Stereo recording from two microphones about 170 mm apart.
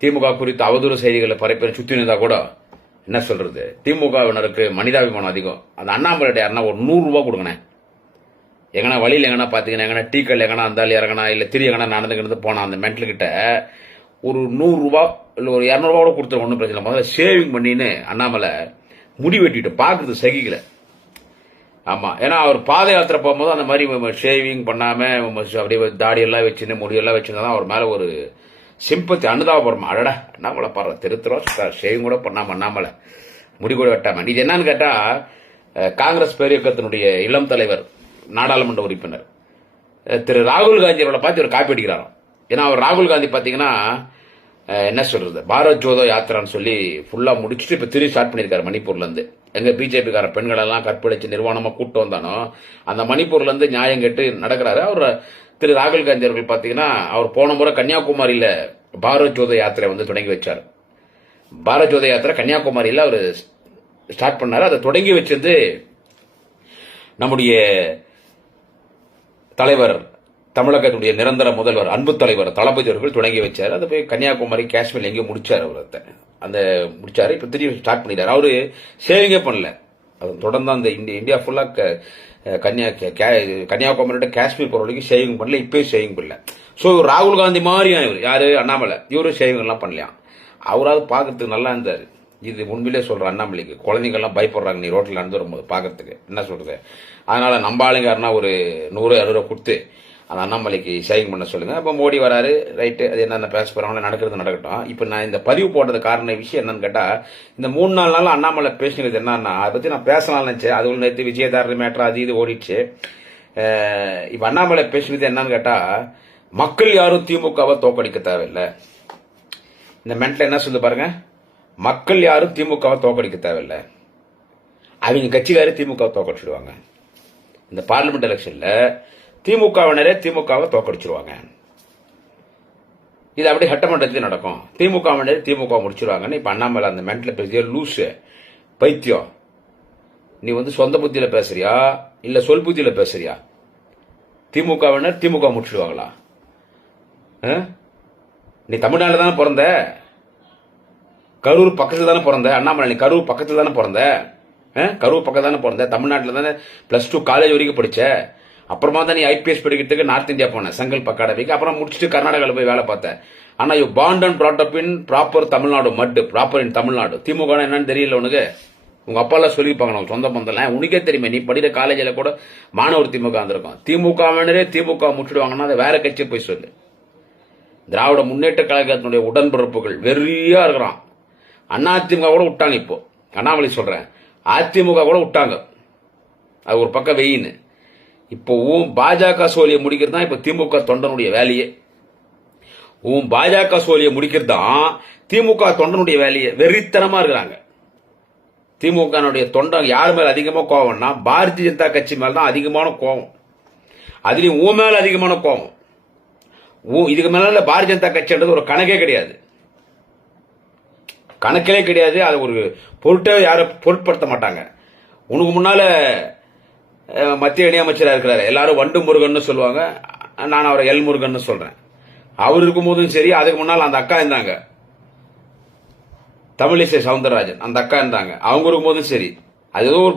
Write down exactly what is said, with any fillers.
திமுக குறித்து அவதூறு செய்திகளை பரப்பி சுத்தி இருந்தா கூட என்ன சொல்றது, திமுகவினருக்கு மனிதாபிமானம் அதிகம். அந்த அண்ணாமலை யாருன்னா ஒரு நூறு ரூபாய் கொடுங்கண்ணே, எங்கன்னா வழியில் எங்கன்னா பாத்தீங்கன்னா எங்கன்னா டீ கல் எங்கன்னா இருந்தாலும் இறங்கினா இல்ல திரு எங்கன்னா நடந்துக்கிட்டு போனா அந்த மென்டல் கிட்ட ஒரு நூறு ரூபாய் இல்ல ஒரு இருநூறு ரூபா கூட கொடுத்துரு, ஒன்றும் பிரச்சனை. முதல்ல ஷேவிங் பண்ணின்னு அண்ணாமலை முடி வெட்டிட்டு பாக்குறது சகிக்கல. ஆமா, ஏன்னா அவர் பாத யாத்திரை போகும்போது அந்த மாதிரி ஷேவிங் பண்ணாம அப்படியே தாடியெல்லாம் வச்சுன்னு முடியெல்லாம் வச்சுருந்தா அவர் மேல ஒரு சிம்பத்தி அனுதாபப்படுமா. அடடா அண்ணாமலை பாரு திருத்தரா ஷேவிங் கூட பண்ணாம அண்ணாமலை முடி கூட வெட்டாம. இது என்னன்னு கேட்டா காங்கிரஸ் பேரியக்கத்தினுடைய இளம் தலைவர் நாடாளுமன்ற உறுப்பினர் திரு ராகுல் காந்தி அவர்களை பார்த்து ஒரு காப்பி அடிக்கிறாராம். ஏன்னா அவர் ராகுல் காந்தி பாத்தீங்கன்னா என்ன சொல்றது பாரத் ஜோதோ யாத்திரான்னு சொல்லி ஃபுல்லா முடிச்சுட்டு இப்ப திரும்பி ஸ்டார்ட் பண்ணிருக்காரு மணிப்பூர்ல இருந்து. எங்க பிஜேபி கார பெண்கள் எல்லாம் கற்பழிச்சு நிர்வாணமா கூட்டம் வந்தானோ அந்த மணிப்பூர்ல இருந்து நியாயம் கேட்டு நடக்கிறாரு. அவர் திரு ராகுல் காந்தி அவர்கள் பாத்தீங்கன்னா அவர் போன முறை கன்னியாகுமரியில பாரத் ஜோதோ யாத்திரை வந்து தொடங்கி வச்சார். பாரத் ஜோதோ யாத்திரை கன்னியாகுமரியில அவர் ஸ்டார்ட் பண்ணாரு. அதை தொடங்கி வச்சது நம்முடைய தலைவர், தமிழகத்துடைய நிரந்தர முதல்வர் அன்பு தலைவர் தளபதி அவர்கள் தொடங்கி வச்சாரு. அதை போய் கன்னியாகுமரி காஷ்மீர் எங்கேயும் முடிச்சாரு. அவர் அந்த முடிச்சாரு. இப்ப திரும்பி ஸ்டார்ட் பண்ணிட்டாரு. அவரு சேவிங்கே பண்ணல. அது தொடர்ந்து அந்த இந்தியா ஃபுல்லா கன்னியா கன்னியாகுமரி காஷ்மீர் போற வரைக்கும் சேவிங் பண்ணல. இப்பயும் சேவிங் பண்ணல. சோ ராகுல் காந்தி மாதிரியா இவர் யாரு அண்ணாமலை, இவரும் சேவிங் எல்லாம் பண்ணலையாம். அவராது பாக்கிறதுக்கு நல்லா இருந்தாரு. இது உண்மையிலே சொல்ற அண்ணாமலைக்கு குழந்தைங்க எல்லாம் பயப்படுறாங்க நீ ரோட்ல நடந்து வரும்போது பாக்கிறதுக்கு, என்ன சொல்றது. அதனால நம்ம ஆளுங்க ஒரு நூறு அறுபது ரூபா கொடுத்து அந்த அண்ணாமலைக்கு சேவிங் பண்ண சொல்லுங்க. இப்ப மோடி வராரு, ரைட்டு, அது என்னென்ன பேச போறாங்களோ நடக்கிறது நடக்கட்டும். இப்ப நான் இந்த பதிவு போட்டது காரண விஷயம் என்னன்னு கேட்டா, இந்த மூணு நாலு நாள் அண்ணாமலை பேசினது என்னன்னா அதை பத்தி நான் பேசலாம் நினைச்சேன். அது ஒன்று நேற்று விஜயதாரணி மேட்டர் அது இது ஓடிடுச்சு. இப்ப அண்ணாமலை பேசினது என்னன்னு கேட்டா, மக்கள் யாரும் திமுகவை தோக்கடிக்க தேவையில்லை. இந்த மென்ட்ல என்ன சொல்லு பாருங்க, மக்கள் யாரும் திமுகவை தோக்கடிக்க தேவையில்லை, அவங்க கட்சிக்காரே திமுகவை தோக்கடிச்சிடுவாங்க. இந்த பார்லிமெண்ட் எலெக்ஷன்ல திமுகவினரே திமுகவை தோக்கடிச்சிருவாங்க. இது அப்படி சட்டமன்றத்தில் நடக்கும். திமுகவினரே திமுக முடிச்சிருவாங்கன்னு இப்ப அண்ணாமலை அந்த மென்டல் பேசிய லூசு பைத்தியம். நீ வந்து சொந்த புத்தியில பேசுறியா இல்ல சொல் புத்தியில பேசுறியா? திமுகவினர் திமுக முடிச்சிடுவாங்களா? நீ தமிழ்நாட்டில் தானே பிறந்த, கரூர் பக்கத்துல தானே பிறந்த அண்ணாமலை. நீ கரூர் பக்கத்துல தானே பிறந்த, கரூர் பக்கத்துல தானே பிறந்த, தமிழ்நாட்டில் தானே பிளஸ் டூ காலேஜ் வரைக்கும் படிச்ச. அப்புறமா தான் நீ ஐபிஎஸ் படிக்கிறதுக்கு நார்த் இந்தியா போன சங்கல்ப் அகாடமிக்கு. அப்புறம் முடிச்சுட்டு கர்நாடகாவில் போய் வேலை பார்த்தேன். ஆனா you bond and brought up in proper Tamil Nadu மட்டு ப்ராப்பர் இன் தமிழ்நாடு. திமுக என்னன்னு தெரியல உனக்கு? உங்க அப்பா எல்லாம் சொல்லிப்பாங்க சொந்த பந்தம் உனக்கே தெரியுமே. நீ படிக்கிற காலேஜில் கூட மாணவர் திமுக வந்திருக்கும். திமுகவினரே திமுக முற்றிடுவாங்கன்னா அதை வேற கட்சியை போய் சொல்லு. திராவிட முன்னேற்ற கழகத்தினுடைய உடன்பிறப்புகள் வெறியா இருக்கிறான். அண்ணா திமுக கூட விட்டாங்க. இப்போ அண்ணாமலை சொல்றேன், அதிமுக கூட விட்டாங்க. அது ஒரு பக்கம் வெயின்னு. இப்போ உன் பாஜக சோழியை முடிக்கிறது தான் இப்ப திமுக தொண்டனுடைய வேலையே. உன் பாஜக சோழியை முடிக்கிறது தான் திமுக தொண்டனுடைய வேலையே. வெறித்தனமா இருக்கிறாங்க. திமுக தொண்டன் யார் மேல அதிகமா கோவம்னா பாரதிய ஜனதா கட்சி மேல தான் அதிகமான கோவம். அதுலயும் உன் மேல அதிகமான கோவம். இதுக்கு மேல பாரதிய ஜனதா கட்சின்றது ஒரு கணக்கே கிடையாது, கணக்கிலே கிடையாது. அது ஒரு பொருட்டே யாரும் பொருட்படுத்த மாட்டாங்க. உனக்கு முன்னால மத்திய இணையமைச்சராக இருக்கிறாரு, எல்லாரும் வண்டு முருகன் சொல்லுவாங்க, நான் அவரை எல் முருகன் சொல்றேன். அவர் இருக்கும் போதும் சரி, அதுக்கு முன்னால் அந்த அக்கா இருந்தாங்க தமிழிசை சவுந்தரராஜன், அந்த அக்கா இருந்தாங்க, அவங்க இருக்கும் போதும் சரி. அது ஏதோ ஒரு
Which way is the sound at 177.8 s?
5° left (ahead or behind).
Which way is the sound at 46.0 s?
10° left (ahead or behind).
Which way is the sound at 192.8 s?
10° left (ahead or behind).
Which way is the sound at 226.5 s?
10° left (ahead or behind).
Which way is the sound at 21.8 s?
10° left (ahead or behind).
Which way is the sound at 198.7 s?
10° left (ahead or behind).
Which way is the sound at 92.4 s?
10° left (ahead or behind).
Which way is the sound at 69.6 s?
5° left (ahead or behind).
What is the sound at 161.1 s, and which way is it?
A man's voice, 10° left (ahead or behind).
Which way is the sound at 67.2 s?
10° left (ahead or behind).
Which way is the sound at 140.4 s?
10° left (ahead or behind).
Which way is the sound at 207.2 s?
5° left (ahead or behind).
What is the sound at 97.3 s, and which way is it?
A man's voice, 5° left (ahead or behind).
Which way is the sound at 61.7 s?
5° left (ahead or behind).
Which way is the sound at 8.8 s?
10° left (ahead or behind).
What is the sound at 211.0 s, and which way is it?
A man's voice, 5° left (ahead or behind).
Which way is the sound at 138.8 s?
5° left (ahead or behind).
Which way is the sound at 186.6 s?
10° left (ahead or behind).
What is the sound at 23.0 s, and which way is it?
Speech, 10° left (ahead or behind).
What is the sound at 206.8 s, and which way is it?
A man's voice, 10° left (ahead or behind).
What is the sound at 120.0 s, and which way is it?
A man's voice, 5° left (ahead or behind).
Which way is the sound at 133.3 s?
10° left (ahead or behind).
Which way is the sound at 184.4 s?
5° left (ahead or behind).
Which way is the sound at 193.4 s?
10° left (ahead or behind).